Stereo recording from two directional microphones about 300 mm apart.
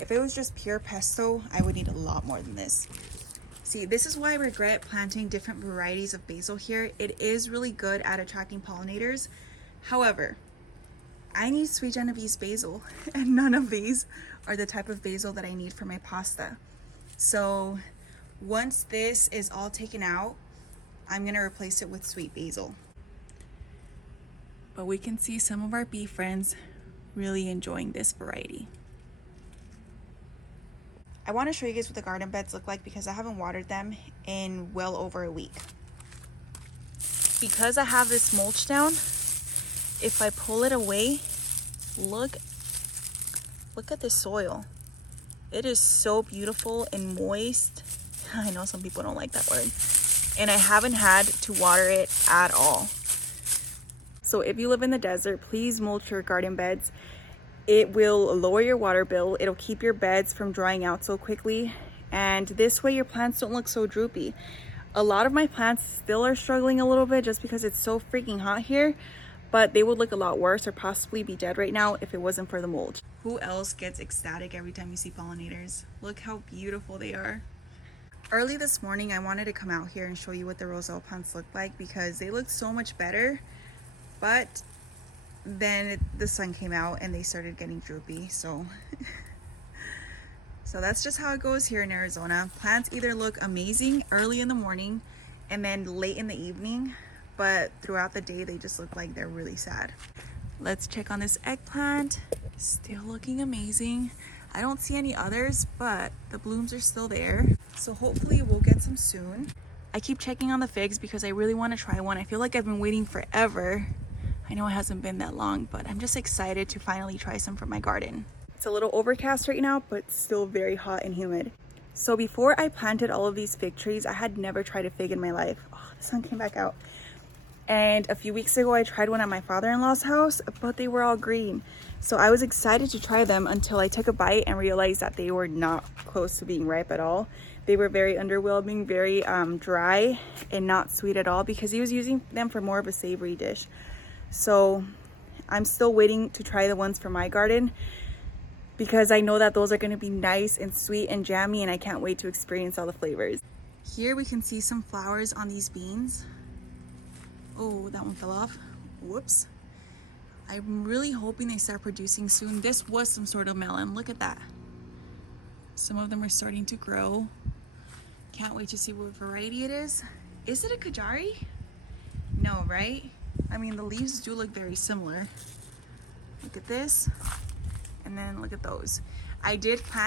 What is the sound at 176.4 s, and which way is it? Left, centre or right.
A woman's voice, centre.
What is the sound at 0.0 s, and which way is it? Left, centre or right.
A woman's voice, centre.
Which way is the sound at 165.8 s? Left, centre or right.
Centre.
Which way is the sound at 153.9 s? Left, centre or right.
Centre.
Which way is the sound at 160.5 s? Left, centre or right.
Centre.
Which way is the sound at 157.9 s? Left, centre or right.
Centre.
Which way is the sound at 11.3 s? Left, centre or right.
Centre.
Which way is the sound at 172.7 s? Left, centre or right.
Centre.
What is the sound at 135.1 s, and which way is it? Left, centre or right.
Speech, centre.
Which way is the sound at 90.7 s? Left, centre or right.
Centre.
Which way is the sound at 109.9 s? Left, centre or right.
Centre.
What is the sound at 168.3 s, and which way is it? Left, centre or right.
A woman's voice, centre.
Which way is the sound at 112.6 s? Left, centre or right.
Centre.